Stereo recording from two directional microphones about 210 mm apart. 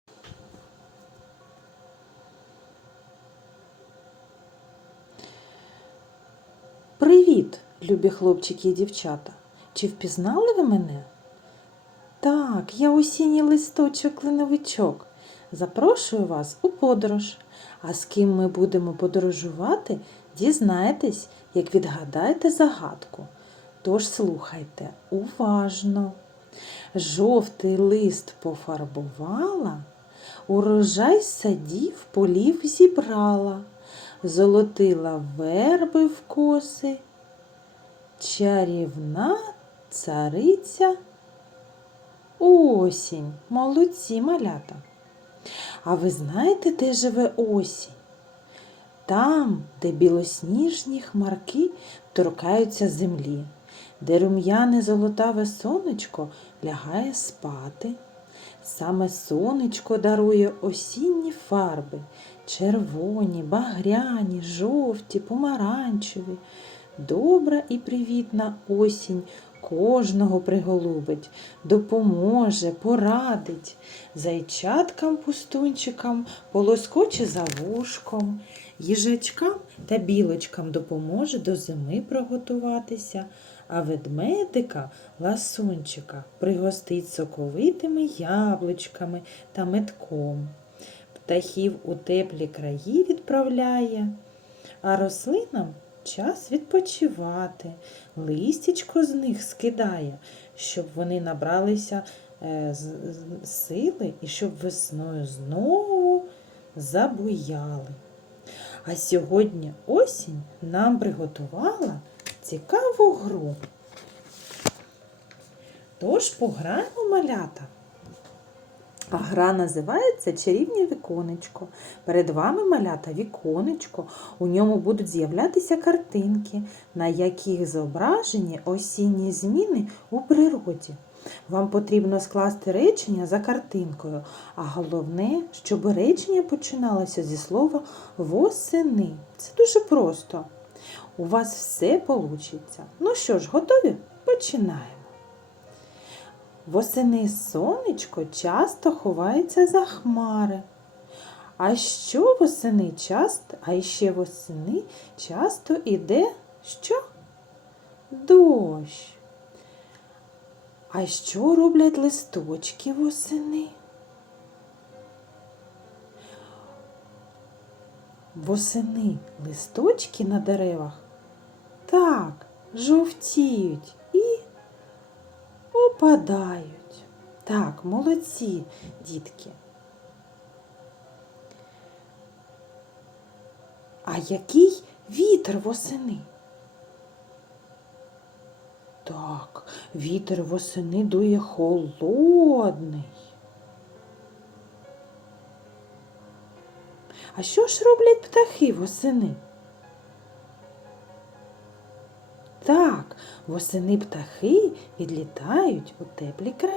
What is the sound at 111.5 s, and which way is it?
Speech, 40° left (ahead or behind).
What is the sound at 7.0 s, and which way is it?
Speech, 25° left (ahead or behind).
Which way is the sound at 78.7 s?
40° left (ahead or behind).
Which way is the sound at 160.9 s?
20° left (ahead or behind).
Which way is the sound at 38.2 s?
25° left (ahead or behind).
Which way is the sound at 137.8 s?
15° left (ahead or behind).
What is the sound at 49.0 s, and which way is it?
A woman's voice, 25° left (ahead or behind).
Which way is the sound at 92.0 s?
35° left (ahead or behind).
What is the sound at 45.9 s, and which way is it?
A woman's voice, 25° left (ahead or behind).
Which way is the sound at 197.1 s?
20° left (ahead or behind).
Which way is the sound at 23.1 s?
25° left (ahead or behind).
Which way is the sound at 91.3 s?
35° left (ahead or behind).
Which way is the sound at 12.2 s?
25° left (ahead or behind).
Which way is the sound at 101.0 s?
50° left (ahead or behind).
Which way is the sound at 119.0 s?
15° left (ahead or behind).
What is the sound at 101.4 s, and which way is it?
Speech, 35° left (ahead or behind).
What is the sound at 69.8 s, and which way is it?
Speech, 25° left (ahead or behind).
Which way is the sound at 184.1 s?
20° left (ahead or behind).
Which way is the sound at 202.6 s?
25° left (ahead or behind).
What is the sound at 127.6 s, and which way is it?
A woman's voice, 15° left (ahead or behind).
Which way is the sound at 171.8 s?
20° left (ahead or behind).